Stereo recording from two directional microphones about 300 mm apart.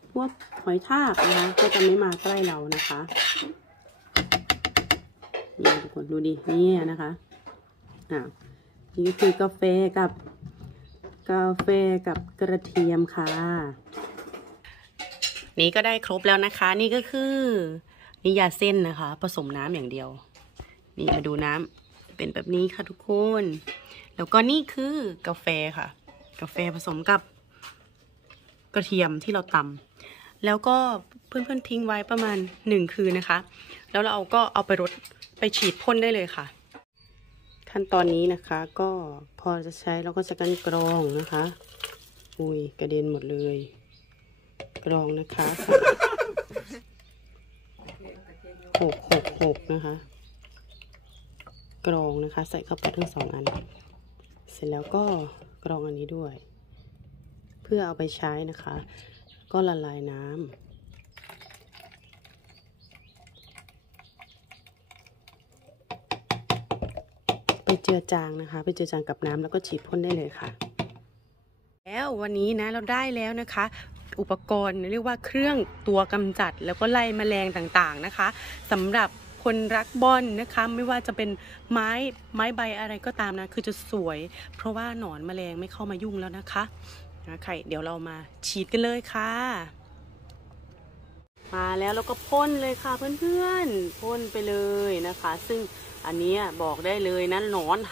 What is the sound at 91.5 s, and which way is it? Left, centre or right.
Speech, centre.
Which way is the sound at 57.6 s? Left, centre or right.
Centre.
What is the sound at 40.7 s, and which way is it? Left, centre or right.
Speech, left.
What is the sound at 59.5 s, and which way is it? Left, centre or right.
A woman's voice, centre.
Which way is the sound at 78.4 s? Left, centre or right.
Centre.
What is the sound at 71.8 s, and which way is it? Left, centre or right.
Speech, centre.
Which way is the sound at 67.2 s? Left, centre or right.
Centre.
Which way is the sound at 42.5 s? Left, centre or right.
Centre.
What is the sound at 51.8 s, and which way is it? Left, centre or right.
Speech, centre.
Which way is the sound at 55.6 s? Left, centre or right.
Centre.